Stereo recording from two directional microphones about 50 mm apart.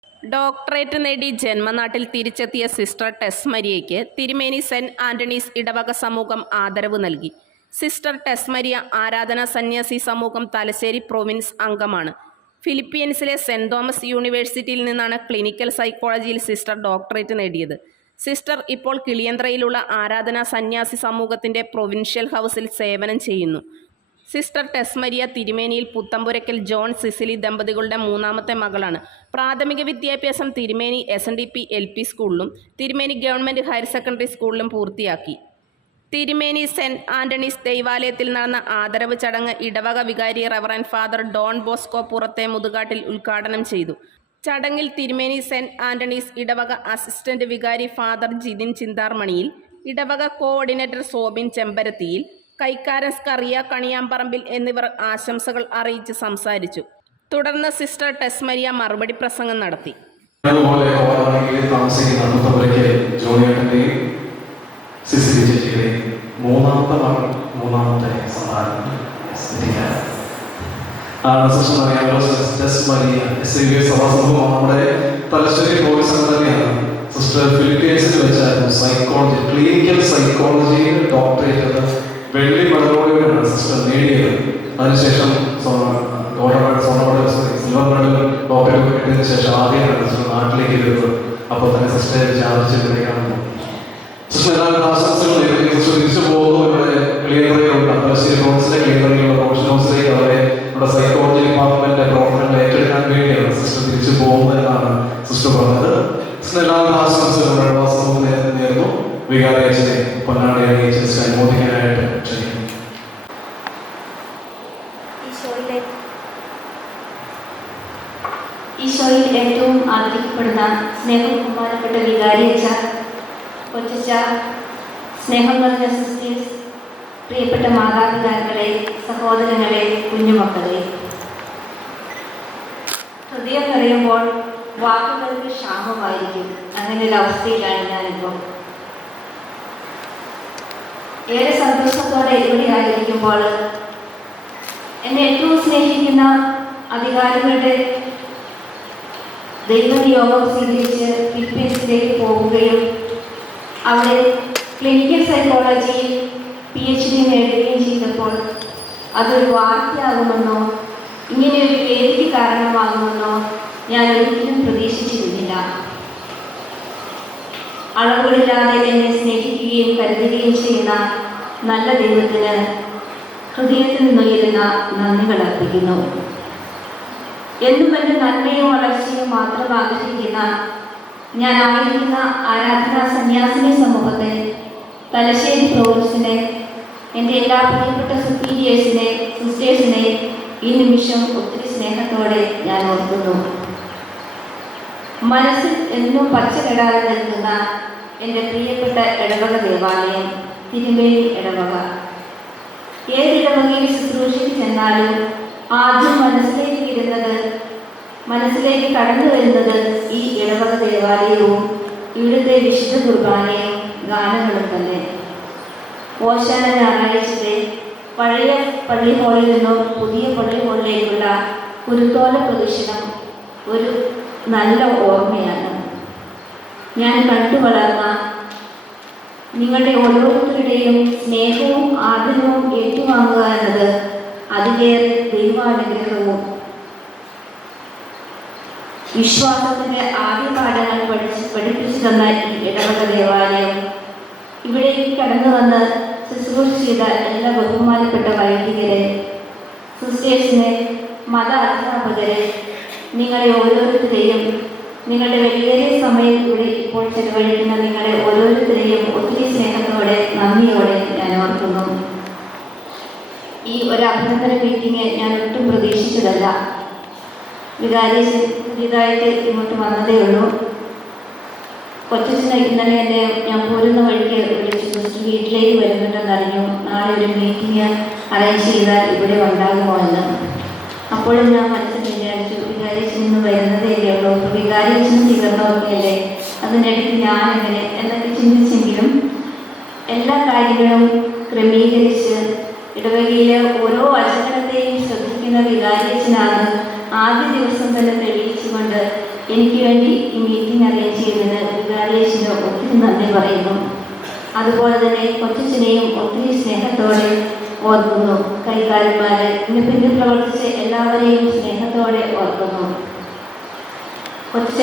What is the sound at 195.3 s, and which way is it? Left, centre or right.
A woman's voice, right.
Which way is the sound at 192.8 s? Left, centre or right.
Centre.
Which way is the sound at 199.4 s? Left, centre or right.
Right.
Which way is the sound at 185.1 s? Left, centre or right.
Centre.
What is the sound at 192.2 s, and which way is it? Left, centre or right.
A woman's voice, right.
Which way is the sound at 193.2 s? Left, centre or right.
Right.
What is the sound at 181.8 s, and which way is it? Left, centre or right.
A woman's voice, centre.